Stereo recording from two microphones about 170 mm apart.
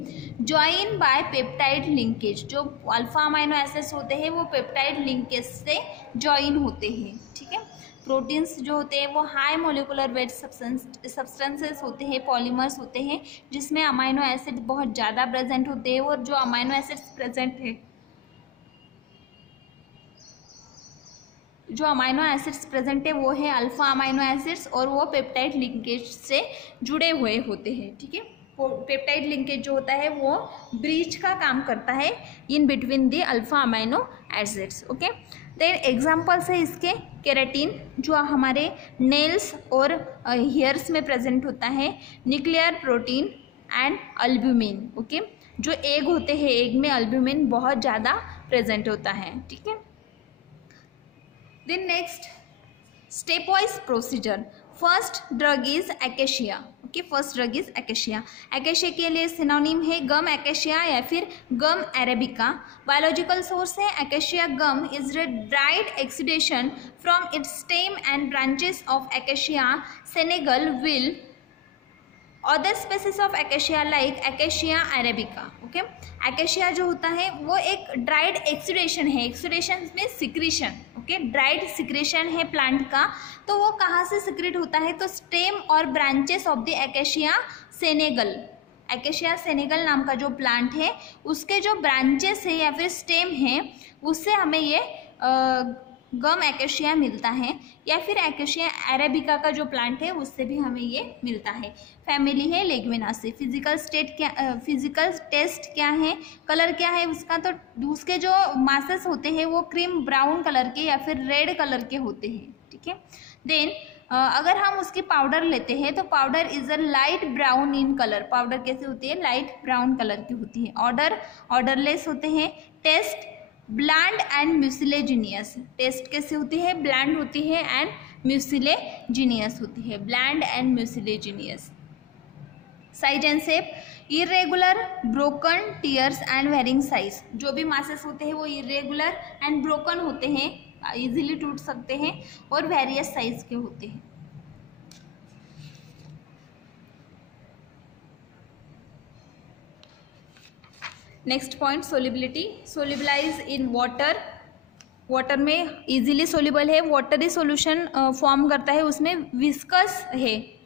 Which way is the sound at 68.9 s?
60° left (ahead or behind).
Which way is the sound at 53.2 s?
60° left (ahead or behind).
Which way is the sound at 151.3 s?
65° left (ahead or behind).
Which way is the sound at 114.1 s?
55° left (ahead or behind).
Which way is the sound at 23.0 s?
60° left (ahead or behind).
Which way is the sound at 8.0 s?
60° left (ahead or behind).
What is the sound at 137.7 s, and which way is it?
A woman's voice, 60° left (ahead or behind).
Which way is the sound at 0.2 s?
55° left (ahead or behind).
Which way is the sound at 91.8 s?
55° left (ahead or behind).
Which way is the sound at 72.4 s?
60° left (ahead or behind).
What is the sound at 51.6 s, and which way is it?
A woman's voice, 60° left (ahead or behind).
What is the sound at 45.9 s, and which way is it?
A woman's voice, 55° left (ahead or behind).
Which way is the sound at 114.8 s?
55° left (ahead or behind).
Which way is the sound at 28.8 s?
60° left (ahead or behind).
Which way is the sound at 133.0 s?
55° left (ahead or behind).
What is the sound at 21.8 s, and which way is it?
A woman's voice, 60° left (ahead or behind).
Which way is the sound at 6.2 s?
55° left (ahead or behind).